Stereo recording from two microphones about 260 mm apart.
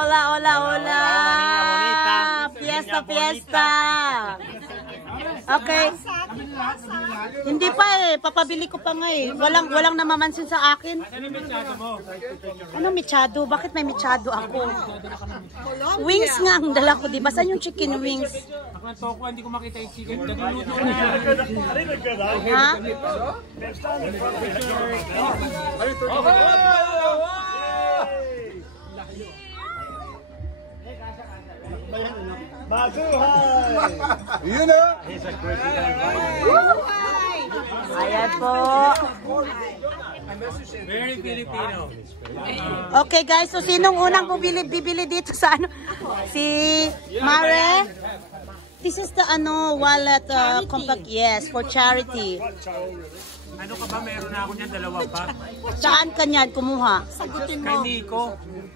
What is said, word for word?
Hola, hola, hola. hola, hola fiesta, fiesta. Okay. Hindi pa eh. Papabili ko pa nga eh. Walang, walang namamansin sa akin. Ano mechado? Bakit may mechado ako? Wings nga ang dala ko, diba? Saan yung chicken wings? Ako na toko, hindi ko makita yung chicken. Naguluto na. Ha? Baguhay! You know? He's a crazy guy. Ayan po. Very Filipino. Okay guys, so sinong unang bibili, bibili dito sa ano? Si Mare? This is the ano wallet uh, compact, yes, for charity. Ano ka ba? Meron na ako niyan, dalawa pa. Saan ka niyan kumuha? Sagutin mo. Kay Nico.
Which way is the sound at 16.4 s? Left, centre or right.
Left.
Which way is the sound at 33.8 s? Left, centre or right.
Centre.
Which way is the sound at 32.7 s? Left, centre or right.
Left.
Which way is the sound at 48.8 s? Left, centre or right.
Left.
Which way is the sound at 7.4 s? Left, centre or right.
Centre.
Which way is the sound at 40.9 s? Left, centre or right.
Left.